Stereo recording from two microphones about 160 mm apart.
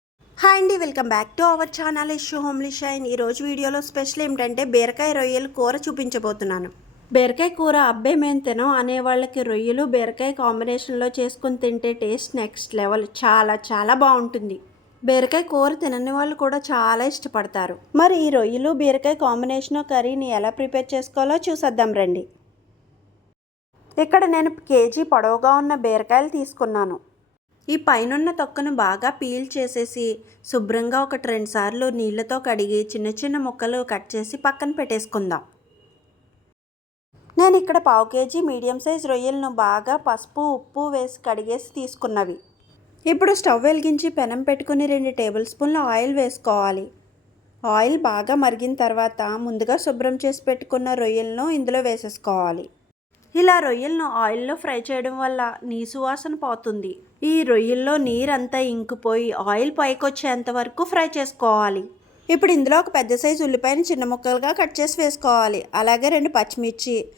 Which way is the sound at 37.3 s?
20° left (ahead or behind).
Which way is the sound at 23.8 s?
15° left (ahead or behind).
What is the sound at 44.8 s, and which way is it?
A woman's voice, 15° left (ahead or behind).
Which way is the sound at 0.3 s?
30° left (ahead or behind).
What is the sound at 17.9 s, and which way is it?
A woman's voice, 15° left (ahead or behind).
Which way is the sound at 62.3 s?
25° left (ahead or behind).